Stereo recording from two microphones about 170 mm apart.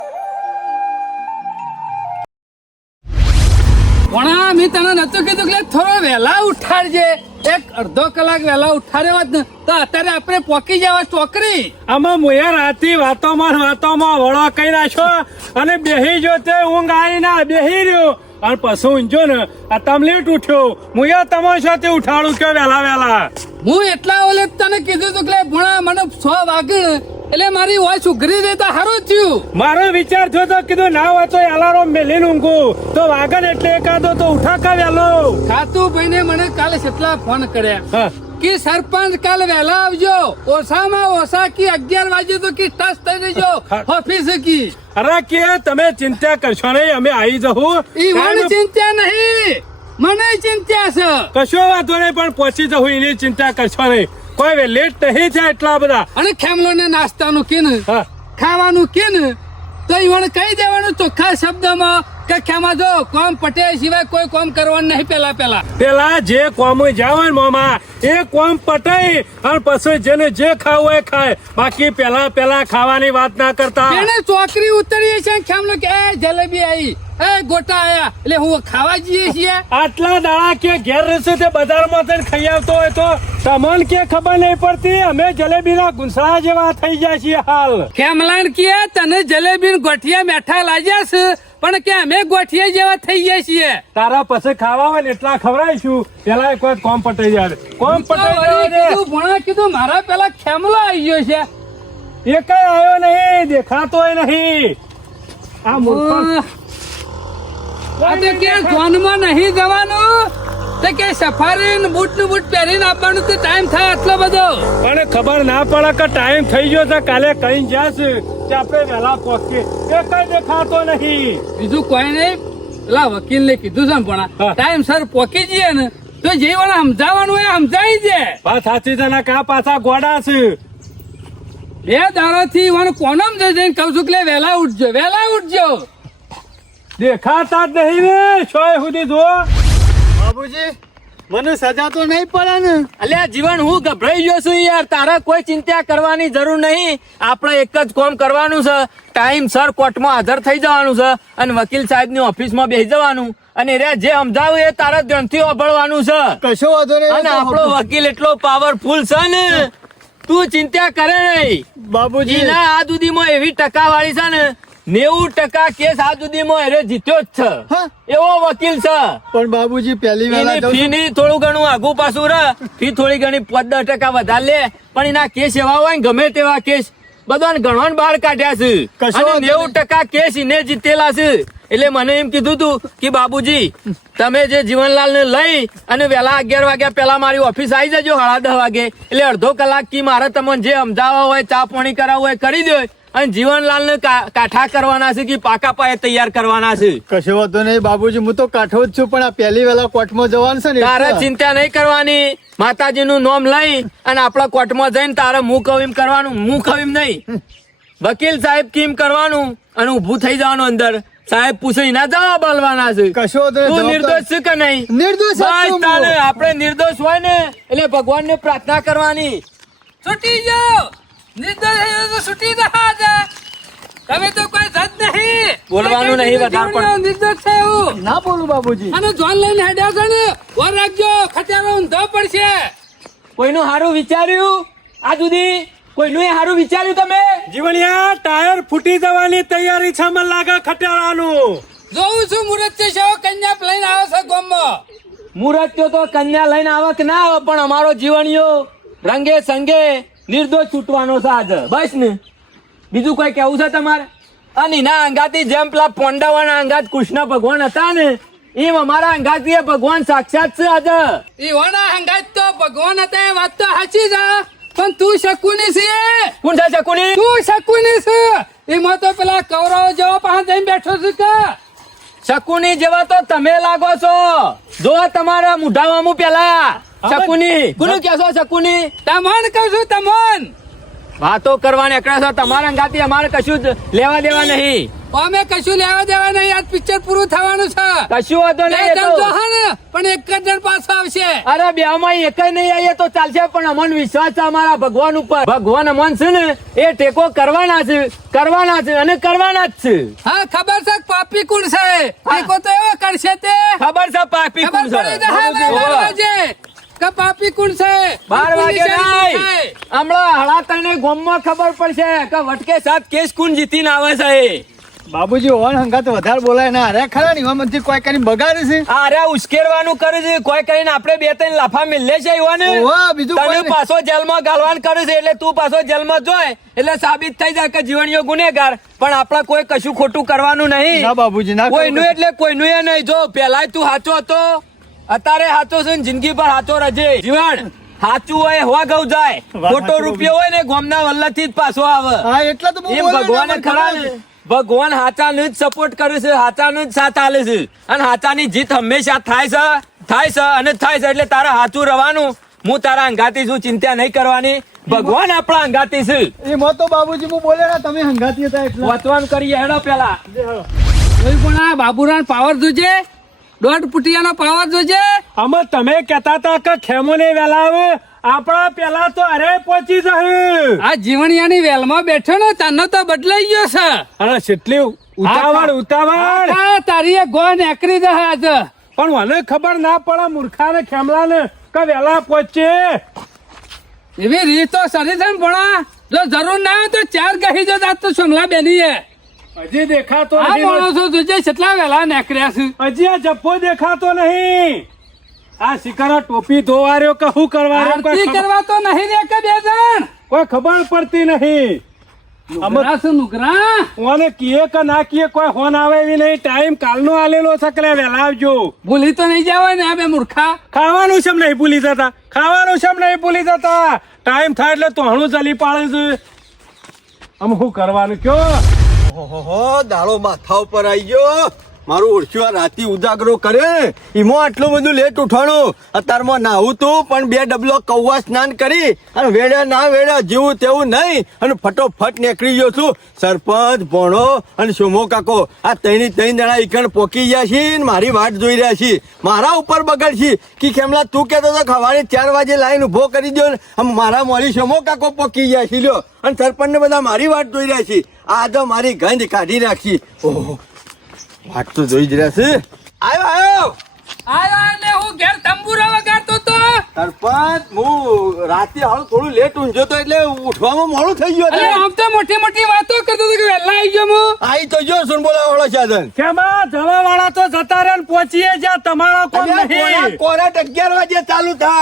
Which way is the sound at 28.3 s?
15° right (ahead or behind).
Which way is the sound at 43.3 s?
Centre (ahead or behind).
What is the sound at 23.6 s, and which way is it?
Speech, centre (ahead or behind).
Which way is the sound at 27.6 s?
Centre (ahead or behind).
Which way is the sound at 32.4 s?
15° right (ahead or behind).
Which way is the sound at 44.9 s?
Centre (ahead or behind).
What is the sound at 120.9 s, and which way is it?
Speech, 20° left (ahead or behind).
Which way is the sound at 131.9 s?
Centre (ahead or behind).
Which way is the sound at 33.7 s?
65° right (ahead or behind).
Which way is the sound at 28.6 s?
Centre (ahead or behind).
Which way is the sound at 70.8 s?
Centre (ahead or behind).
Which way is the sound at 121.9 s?
Centre (ahead or behind).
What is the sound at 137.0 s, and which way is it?
Speech, centre (ahead or behind).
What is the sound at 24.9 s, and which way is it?
Speech, 20° right (ahead or behind).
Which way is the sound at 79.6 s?
Centre (ahead or behind).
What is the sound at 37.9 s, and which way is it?
Speech, centre (ahead or behind).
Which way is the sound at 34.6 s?
Centre (ahead or behind).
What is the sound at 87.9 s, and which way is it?
Speech, 5° right (ahead or behind).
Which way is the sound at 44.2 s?
20° right (ahead or behind).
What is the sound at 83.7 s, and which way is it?
Speech, 20° right (ahead or behind).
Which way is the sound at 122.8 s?
Centre (ahead or behind).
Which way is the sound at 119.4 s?
20° left (ahead or behind).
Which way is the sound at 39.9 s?
65° right (ahead or behind).